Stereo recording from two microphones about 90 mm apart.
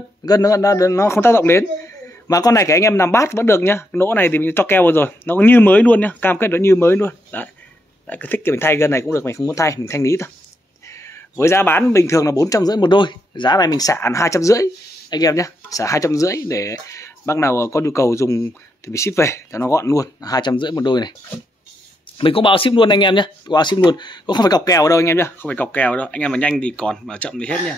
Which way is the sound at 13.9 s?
35° left (ahead or behind).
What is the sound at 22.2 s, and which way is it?
Speech, 75° left (ahead or behind).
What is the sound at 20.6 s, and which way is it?
Speech, 60° left (ahead or behind).